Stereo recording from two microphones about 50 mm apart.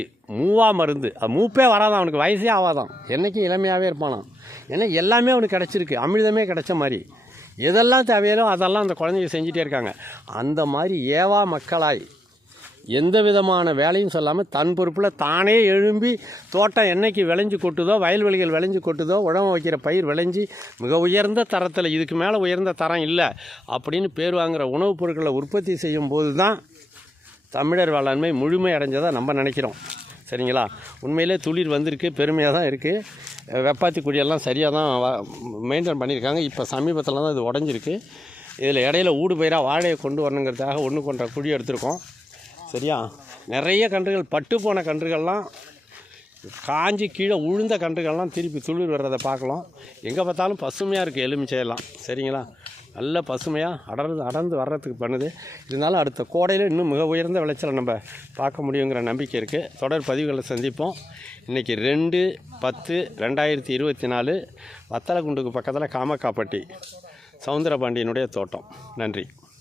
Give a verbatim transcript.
மூவா மருந்து அது மூப்பே வராதான், அவனுக்கு வயசே ஆகாதான், என்றைக்கும் இளமையாகவே இருப்பானான். ஏன்னா எல்லாமே அவனுக்கு கிடச்சிருக்கு, அமிர்தமே கிடச்ச மாதிரி. எதெல்லாம் தேவையோ அதெல்லாம் அந்த குழந்தைங்க செஞ்சுட்டே இருக்காங்க. அந்த மாதிரி ஏவா மக்களாய் எந்த விதமான வேலையும் சொல்லாமல் தன் பொறுப்பில் தானே எழும்பி தோட்டம் என்றைக்கு விளைஞ்சி கொட்டுதோ, வயல்வெளிகள் விளைஞ்சி கொட்டுதோ, உழவு வைக்கிற பயிர் விளைஞ்சி மிக உயர்ந்த தரத்தில், இதுக்கு மேலே உயர்ந்த தரம் இல்லை அப்படின்னு பேர் வாங்குகிற உணவுப் பொருட்களை உற்பத்தி செய்யும் போது தான் தமிழர் வேளாண்மை முழுமை அடைஞ்சதாக நம்ம நினைக்கிறோம். சரிங்களா? உண்மையிலே துளிர் வந்திருக்கு, பெருமையாக தான் இருக்குது. வெப்பாத்தி குடியெல்லாம் சரியாக தான் மெயின்டைன் பண்ணியிருக்காங்க. இப்போ சமீபத்தில் தான் இது உடஞ்சிருக்கு. இதில் இடையில ஊடு பயிராக வாழையை கொண்டு வரணுங்கிறதுக்காக ஒன்று கொண்ட குழி எடுத்திருக்கோம். சரியா? நிறைய கன்றுகள், பட்டு போன கன்றுகள்லாம், காஞ்சி கீழே உழுந்த கன்றுகள்லாம் திருப்பி துளிர் வர்றதை பார்க்கலாம். எங்கே பார்த்தாலும் பசுமையாக இருக்குது எலுமிச்சையெல்லாம். சரிங்களா? நல்ல பசுமையாக அடர்ந்து அடர்ந்து வர்றதுக்கு பண்ணுது. இருந்தாலும் அடுத்த கோடையில் இன்னும் மிக உயர்ந்த விளைச்சலை நம்ம பார்க்க முடியுங்கிற நம்பிக்கை இருக்குது. தொடர் பதிவுகளை சந்திப்போம். இன்றைக்கி ரெண்டு பத்து ரெண்டாயிரத்தி இருபத்தி நாலு வத்தலகுண்டுக்கு பக்கத்தில் காமக்காப்பட்டி சவுந்தரபாண்டியனுடைய தோட்டம். நன்றி.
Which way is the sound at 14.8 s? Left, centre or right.
Right.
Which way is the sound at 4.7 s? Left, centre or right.
Right.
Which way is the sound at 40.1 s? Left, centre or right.
Right.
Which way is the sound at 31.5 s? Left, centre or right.
Centre.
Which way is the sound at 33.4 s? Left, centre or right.
Right.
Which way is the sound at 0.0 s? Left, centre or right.
Right.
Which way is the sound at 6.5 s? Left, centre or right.
Right.